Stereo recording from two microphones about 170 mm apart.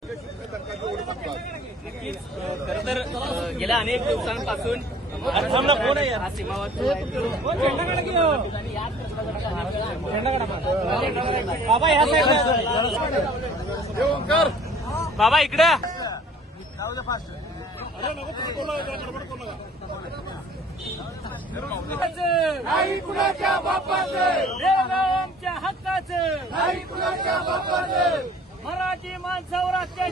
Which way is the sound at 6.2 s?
Centre (ahead or behind).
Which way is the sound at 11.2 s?
30° right (ahead or behind).